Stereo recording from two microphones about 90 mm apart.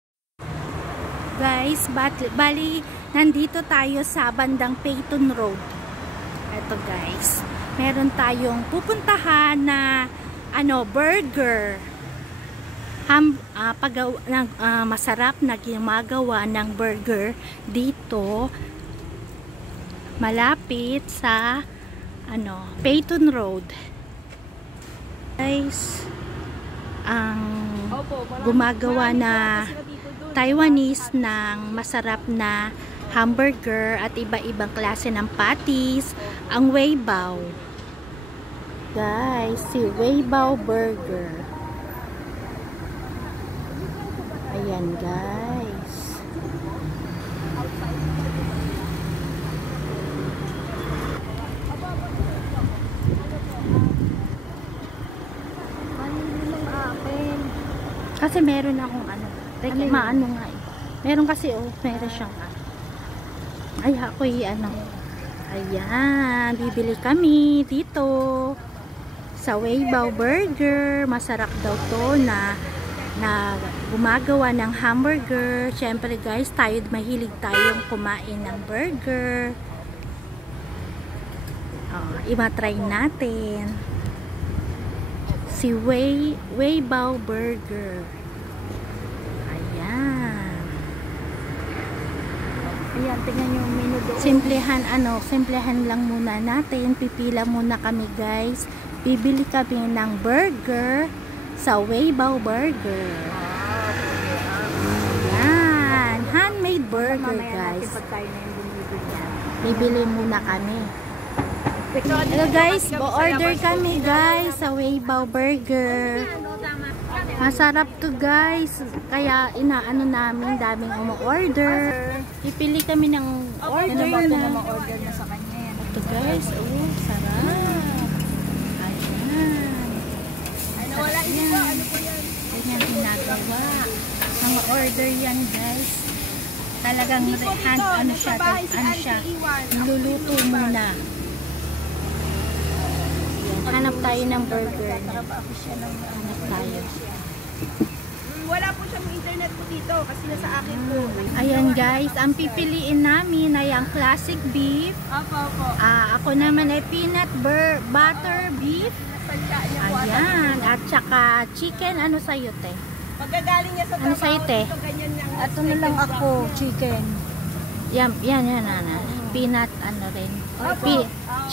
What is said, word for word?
Guys, bali, nandito tayo sa bandang Peyton Road. Ito guys, meron tayong pupuntahan na ano, burger. Ham, uh, pagaw, uh, masarap na ginagawa ng burger dito malapit sa ano, Peyton Road. Guys, ang gumagawa na Taiwanese ng masarap na hamburger at iba-ibang klase ng patties, ang Weibao. Guys, si Weibao Burger. Ayan guys. Kasi meron akong ano, like, maano nga eh. Meron kasi, oh, meron siyang ano. Ay, ako yung ano. Ayan, bibili kami dito sa Weibao Burger. Masarap daw to na na gumagawa ng hamburger. Siyempre guys, tayo mahilig tayong kumain ng burger. Oh, ima-try natin. Si Wei, Weibao Burger. Ayan. Ayan, tingnan yung menu doon. Simplehan, ano, simplehan lang muna natin. Pipila muna kami guys. Bibili kami ng burger sa Weibao Burger. Ayan. Handmade burger guys. Bibili muna kami. Hello guys, bo-order kami guys sa Weibao Burger. Masarap to guys. Kaya inaano namin, daming umu-order. Ipili kami ng order na. order na sa kanya. Ito guys, oh, sarap. Ayan. Ayan. Ayan ginagawa. Ang order yan guys. Talagang hand, ano siya, ano siya, niluluto muna. Hanap tayo ng burger na. Hanap tayo. Wala po siyang internet po dito kasi nasa akin po. Ayan guys, ang pipiliin namin ay ang classic beef. Opo, opo. Ah, ako naman ay peanut butter beef. Ayan, at saka chicken. Ano sa'yo, te? Pagkagaling niya sa trabaho, ano sa'yo, te? Ito na lang ako, chicken. Yan, yan, yan, yan. Peanut, ano rin. Opo.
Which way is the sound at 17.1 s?
10° right (ahead or behind).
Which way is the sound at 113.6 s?
30° right (ahead or behind).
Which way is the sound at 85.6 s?
15° right (ahead or behind).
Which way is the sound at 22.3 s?
5° right (ahead or behind).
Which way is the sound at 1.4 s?
30° right (ahead or behind).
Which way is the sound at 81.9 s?
Centre (ahead or behind).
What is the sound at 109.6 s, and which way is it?
Speech, 30° right (ahead or behind).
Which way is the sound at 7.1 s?
25° right (ahead or behind).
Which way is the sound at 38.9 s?
15° right (ahead or behind).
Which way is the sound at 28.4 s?
5° right (ahead or behind).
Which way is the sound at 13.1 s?
15° right (ahead or behind).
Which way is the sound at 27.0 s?
5° right (ahead or behind).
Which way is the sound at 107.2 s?
25° right (ahead or behind).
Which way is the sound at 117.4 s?
35° right (ahead or behind).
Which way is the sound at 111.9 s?
10° right (ahead or behind).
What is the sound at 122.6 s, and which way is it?
Speech, 65° right (ahead or behind).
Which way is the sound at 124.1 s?
80° right.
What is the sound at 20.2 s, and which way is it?
Speech, 15° right (ahead or behind).